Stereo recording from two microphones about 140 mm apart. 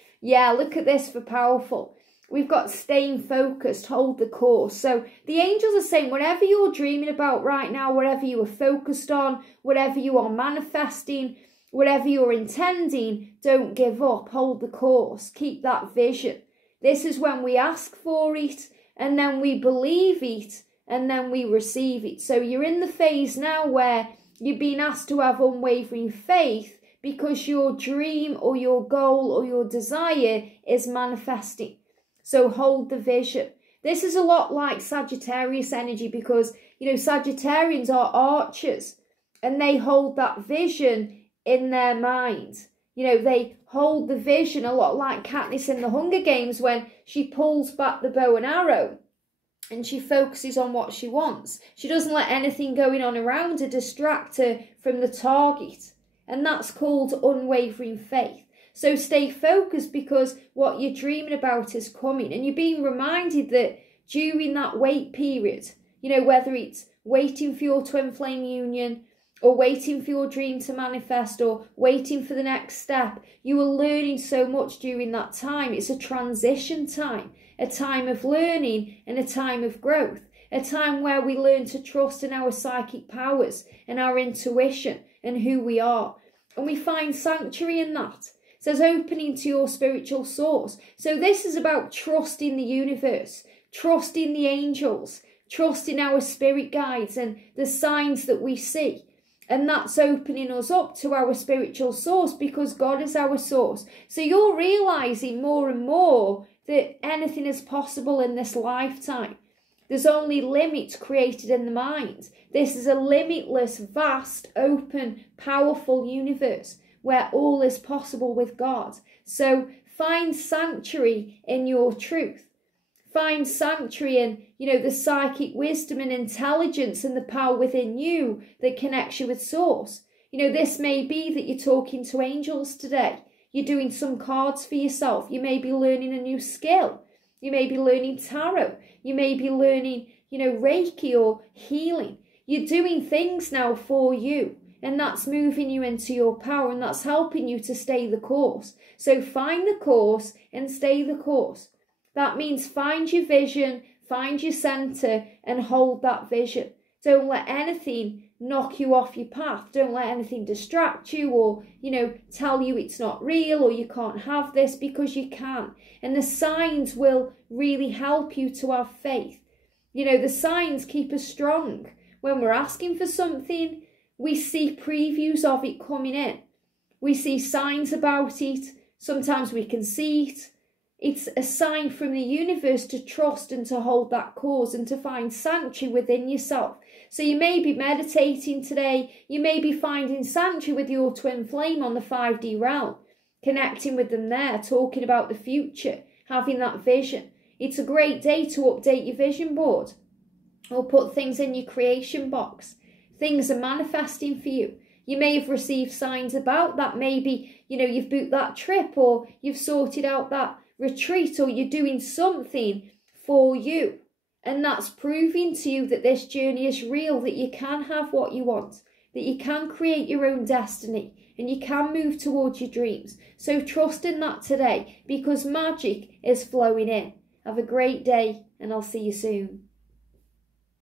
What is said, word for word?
Yeah, look at this for powerful. We've got staying focused, hold the course. So the angels are saying whatever you're dreaming about right now, whatever you are focused on, whatever you are manifesting, whatever you're intending, don't give up, hold the course, keep that vision. This is when we ask for it, and then we believe it, and then we receive it. So you're in the phase now where you're being asked to have unwavering faith because your dream or your goal or your desire is manifesting. So hold the vision. This is a lot like Sagittarius energy because, you know, Sagittarians are archers and they hold that vision in their mind. You know, they hold the vision a lot like Katniss in the Hunger Games when she pulls back the bow and arrow and she focuses on what she wants. She doesn't let anything going on around her distract her from the target. And that's called unwavering faith. So stay focused because what you're dreaming about is coming. And you're being reminded that during that wait period, you know, whether it's waiting for your twin flame union or waiting for your dream to manifest or waiting for the next step, you are learning so much during that time. It's a transition time, a time of learning and a time of growth, a time where we learn to trust in our psychic powers and our intuition and who we are. And we find sanctuary in that. It says opening to your spiritual source. So this is about trusting the universe, trusting the angels, trusting our spirit guides and the signs that we see. And that's opening us up to our spiritual source because God is our source. So you're realizing more and more that anything is possible in this lifetime. There's only limits created in the mind. This is a limitless, vast, open, powerful universe where all is possible with God. So find sanctuary in your truth. Find sanctuary in, you know, the psychic wisdom and intelligence and the power within you that connects you with source. You know, this may be that you're talking to angels today. You're doing some cards for yourself. You may be learning a new skill. You may be learning tarot. You may be learning, you know, Reiki or healing. You're doing things now for you. And that's moving you into your power and that's helping you to stay the course. So find the course and stay the course. That means find your vision, find your center and hold that vision. Don't let anything knock you off your path. Don't let anything distract you or, you know, tell you it's not real or you can't have this because you can. And the signs will really help you to have faith. You know, the signs keep us strong. When we're asking for something, we see previews of it coming in. We see signs about it. Sometimes we can see it. It's a sign from the universe to trust and to hold that cause and to find sanctuary within yourself. So you may be meditating today. You may be finding sanctuary with your twin flame on the five D realm, connecting with them there, talking about the future, having that vision. It's a great day to update your vision board or put things in your creation box. Things are manifesting for you. You may have received signs about that. Maybe, you know, you've booked that trip or you've sorted out that retreat or you're doing something for you. And that's proving to you that this journey is real, that you can have what you want, that you can create your own destiny and you can move towards your dreams. So trust in that today because magic is flowing in. Have a great day and I'll see you soon.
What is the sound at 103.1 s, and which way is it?
A woman's voice, centre (ahead or behind).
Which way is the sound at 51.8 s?
Centre (ahead or behind).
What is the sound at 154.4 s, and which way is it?
A woman's voice, 5° left (ahead or behind).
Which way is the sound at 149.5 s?
Centre (ahead or behind).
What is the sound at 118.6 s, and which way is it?
A woman's voice, 5° left (ahead or behind).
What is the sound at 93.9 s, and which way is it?
A woman's voice, centre (ahead or behind).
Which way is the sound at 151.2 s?
5° left (ahead or behind).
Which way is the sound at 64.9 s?
Centre (ahead or behind).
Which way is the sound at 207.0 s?
Centre (ahead or behind).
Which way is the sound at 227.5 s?
5° left (ahead or behind).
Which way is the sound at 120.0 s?
Centre (ahead or behind).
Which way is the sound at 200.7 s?
Centre (ahead or behind).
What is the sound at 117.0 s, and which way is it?
Speech, 15° right (ahead or behind).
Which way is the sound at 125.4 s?
Centre (ahead or behind).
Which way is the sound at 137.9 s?
10° left (ahead or behind).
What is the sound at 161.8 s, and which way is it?
A woman's voice, 5° left (ahead or behind).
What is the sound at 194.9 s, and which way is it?
A woman's voice, centre (ahead or behind).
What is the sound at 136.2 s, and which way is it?
A woman's voice, 5° left (ahead or behind).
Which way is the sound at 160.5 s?
5° left (ahead or behind).